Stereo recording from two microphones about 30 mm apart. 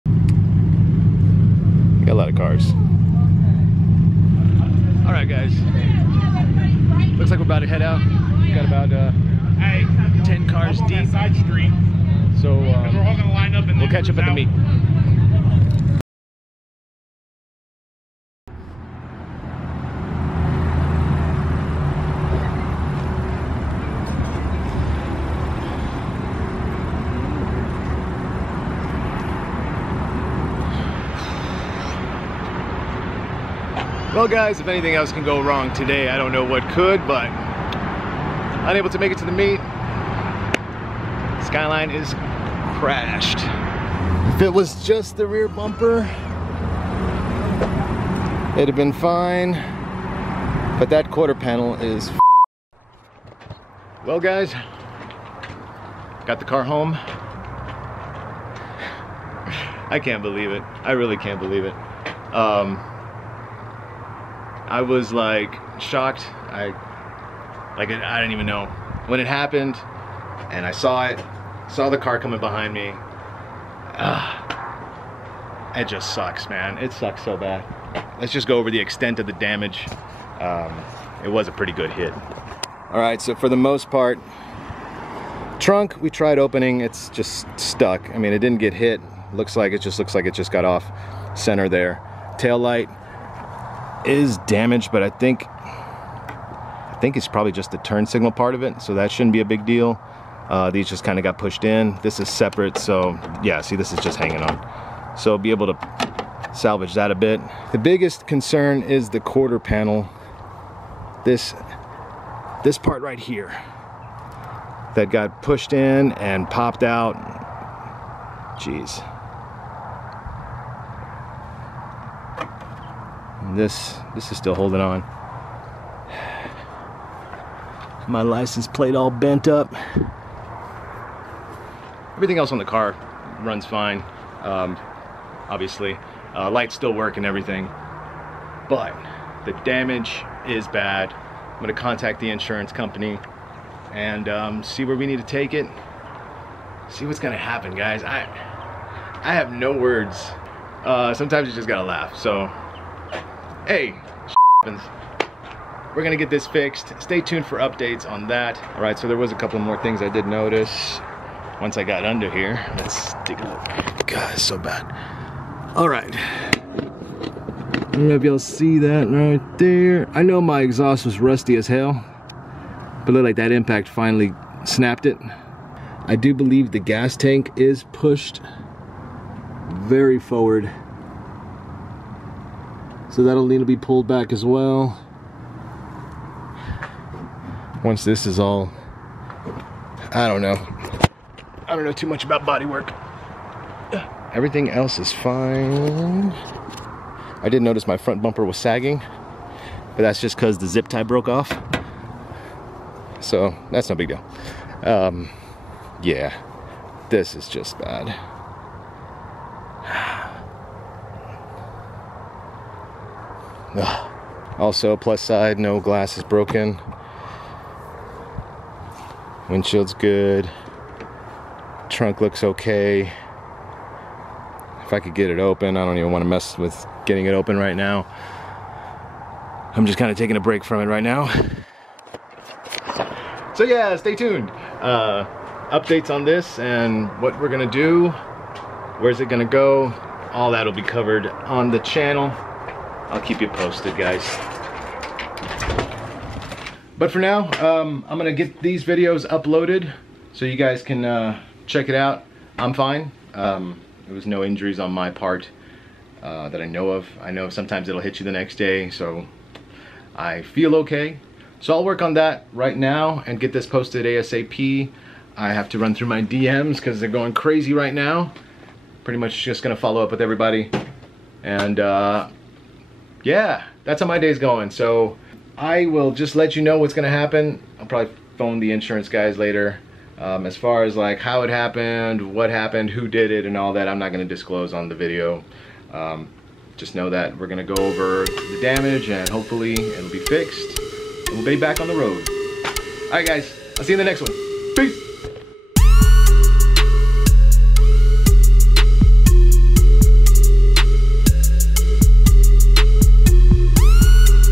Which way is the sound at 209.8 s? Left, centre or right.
Centre.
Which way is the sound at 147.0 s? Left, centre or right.
Centre.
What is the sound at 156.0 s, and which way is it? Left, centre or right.
Speech, centre.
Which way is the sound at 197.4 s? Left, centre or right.
Centre.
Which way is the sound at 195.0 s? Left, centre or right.
Left.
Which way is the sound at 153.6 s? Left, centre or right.
Centre.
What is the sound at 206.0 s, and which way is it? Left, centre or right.
Speech, centre.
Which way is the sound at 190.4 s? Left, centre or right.
Centre.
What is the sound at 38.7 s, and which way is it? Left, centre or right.
Speech, centre.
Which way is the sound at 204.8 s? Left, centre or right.
Left.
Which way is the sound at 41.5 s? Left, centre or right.
Centre.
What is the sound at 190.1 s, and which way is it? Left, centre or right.
Speech, left.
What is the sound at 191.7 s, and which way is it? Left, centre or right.
Speech, centre.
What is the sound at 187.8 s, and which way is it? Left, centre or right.
Speech, centre.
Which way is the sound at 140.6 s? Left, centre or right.
Centre.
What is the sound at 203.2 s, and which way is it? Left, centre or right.
Speech, centre.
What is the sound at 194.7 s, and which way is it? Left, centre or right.
Speech, left.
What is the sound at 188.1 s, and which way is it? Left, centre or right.
Speech, left.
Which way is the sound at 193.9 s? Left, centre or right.
Centre.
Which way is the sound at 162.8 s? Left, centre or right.
Right.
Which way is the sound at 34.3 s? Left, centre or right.
Centre.